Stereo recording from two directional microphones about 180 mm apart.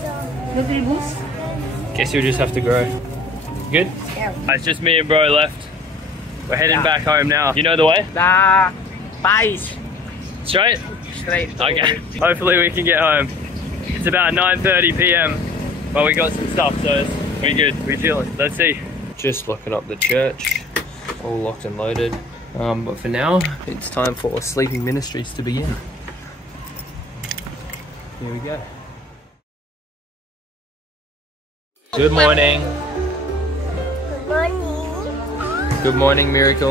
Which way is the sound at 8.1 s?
15° left (ahead or behind).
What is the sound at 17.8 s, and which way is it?
Speech, 15° right (ahead or behind).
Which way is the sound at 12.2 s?
10° right (ahead or behind).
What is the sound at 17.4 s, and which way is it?
Speech, 25° right (ahead or behind).